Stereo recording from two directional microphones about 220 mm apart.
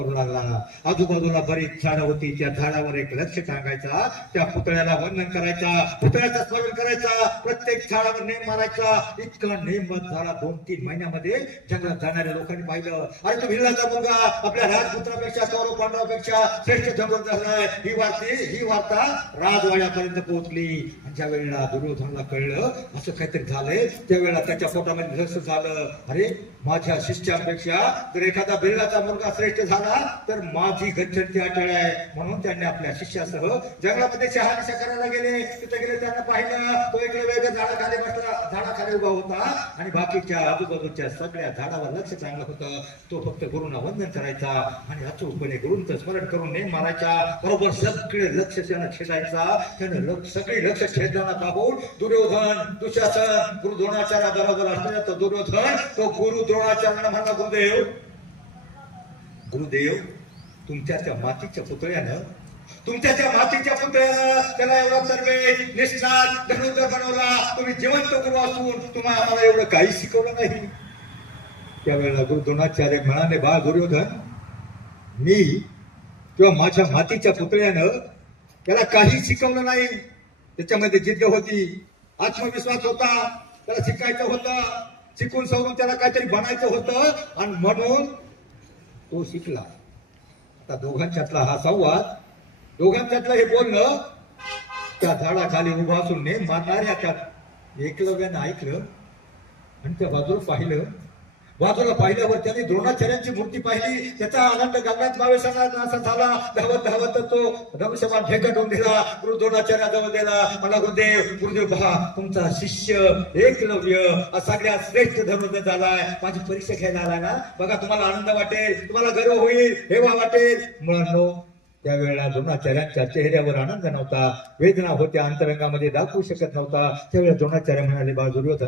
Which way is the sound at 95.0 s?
50° left (ahead or behind).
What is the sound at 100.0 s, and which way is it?
A man's voice, 55° left (ahead or behind).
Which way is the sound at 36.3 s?
50° left (ahead or behind).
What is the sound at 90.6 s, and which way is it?
A man's voice, 45° left (ahead or behind).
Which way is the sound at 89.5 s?
40° left (ahead or behind).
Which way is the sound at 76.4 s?
45° left (ahead or behind).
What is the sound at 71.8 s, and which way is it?
A man's voice, 45° left (ahead or behind).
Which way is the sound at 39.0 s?
50° left (ahead or behind).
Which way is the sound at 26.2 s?
45° left (ahead or behind).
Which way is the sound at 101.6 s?
50° left (ahead or behind).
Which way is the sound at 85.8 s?
45° left (ahead or behind).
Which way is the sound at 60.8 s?
50° left (ahead or behind).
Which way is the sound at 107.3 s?
50° left (ahead or behind).